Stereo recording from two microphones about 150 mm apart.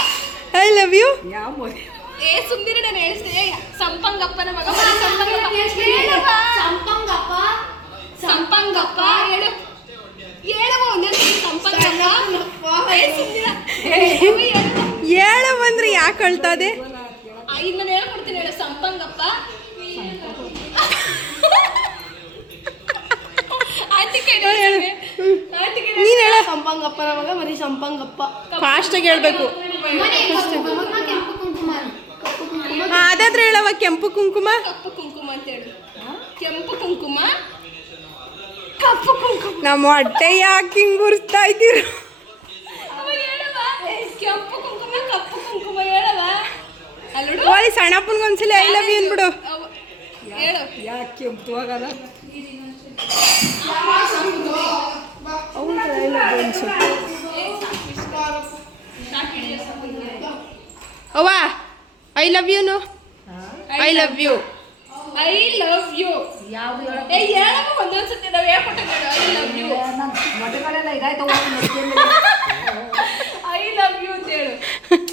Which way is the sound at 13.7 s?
5° left (ahead or behind).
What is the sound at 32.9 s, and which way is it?
A woman's voice, 10° left (ahead or behind).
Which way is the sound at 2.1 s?
60° left (ahead or behind).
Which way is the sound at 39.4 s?
15° left (ahead or behind).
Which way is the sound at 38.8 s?
60° left (ahead or behind).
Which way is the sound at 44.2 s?
60° left (ahead or behind).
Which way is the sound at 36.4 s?
55° left (ahead or behind).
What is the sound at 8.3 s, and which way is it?
A woman's voice, 55° left (ahead or behind).